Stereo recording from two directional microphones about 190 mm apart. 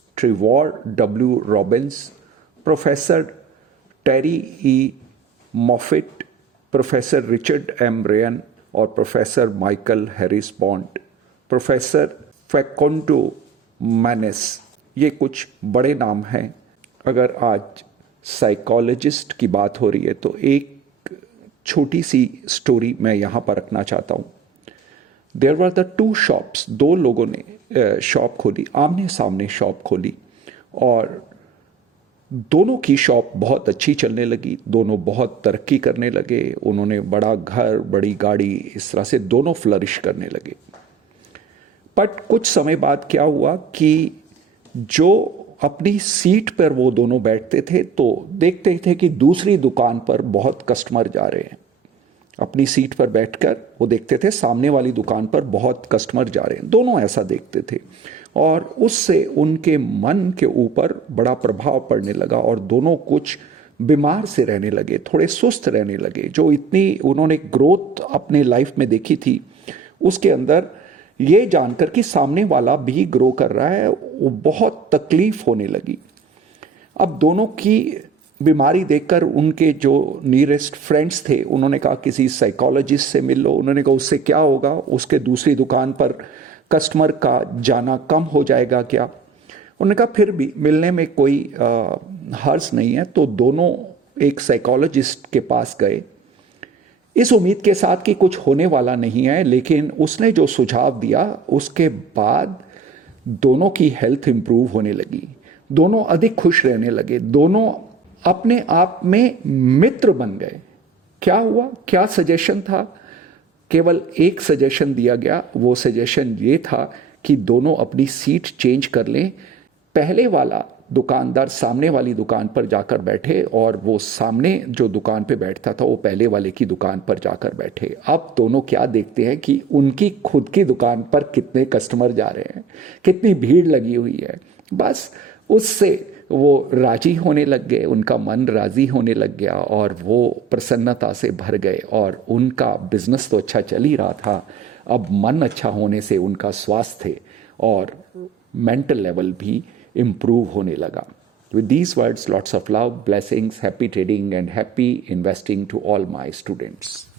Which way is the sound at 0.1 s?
35° right (ahead or behind).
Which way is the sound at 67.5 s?
45° right (ahead or behind).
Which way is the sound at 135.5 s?
45° right (ahead or behind).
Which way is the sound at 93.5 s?
35° right (ahead or behind).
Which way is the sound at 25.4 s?
45° right (ahead or behind).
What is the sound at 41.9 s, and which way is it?
Speech, 45° right (ahead or behind).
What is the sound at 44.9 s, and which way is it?
Speech, 45° right (ahead or behind).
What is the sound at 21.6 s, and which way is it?
A man's voice, 45° right (ahead or behind).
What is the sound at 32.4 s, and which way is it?
Speech, 45° right (ahead or behind).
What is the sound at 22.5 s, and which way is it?
Speech, 45° right (ahead or behind).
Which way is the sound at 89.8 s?
45° right (ahead or behind).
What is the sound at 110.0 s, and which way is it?
Speech, 40° right (ahead or behind).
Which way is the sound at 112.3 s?
45° right (ahead or behind).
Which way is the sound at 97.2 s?
45° right (ahead or behind).